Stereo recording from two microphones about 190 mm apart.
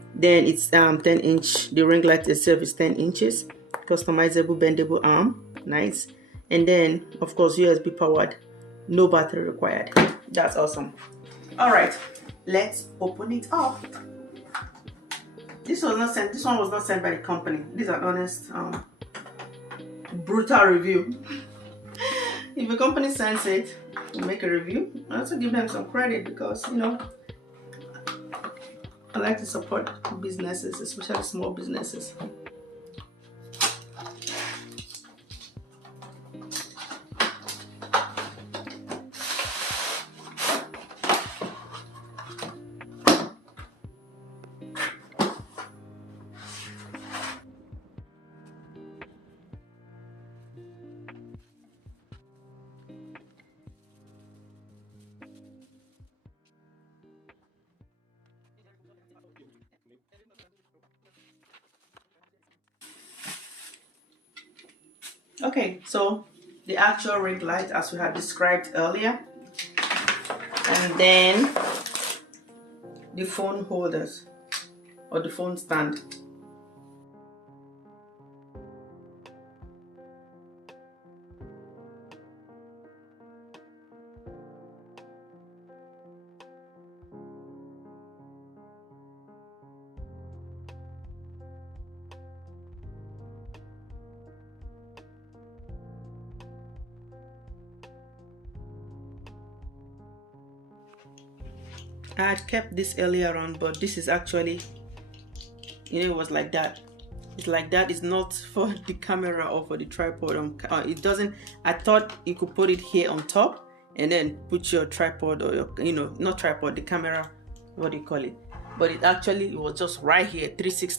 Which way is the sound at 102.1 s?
90° right.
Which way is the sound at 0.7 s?
45° right (ahead or behind).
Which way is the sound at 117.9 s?
75° right (ahead or behind).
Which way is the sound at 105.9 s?
90° right.